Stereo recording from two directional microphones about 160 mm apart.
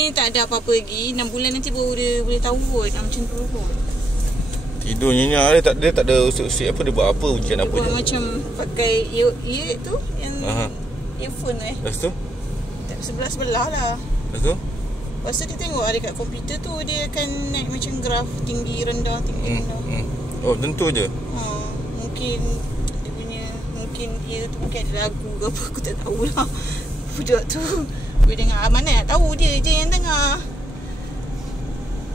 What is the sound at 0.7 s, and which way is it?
Speech, 25° left (ahead or behind).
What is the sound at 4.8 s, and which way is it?
Speech, 10° left (ahead or behind).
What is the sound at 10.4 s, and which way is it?
A man's voice, 15° left (ahead or behind).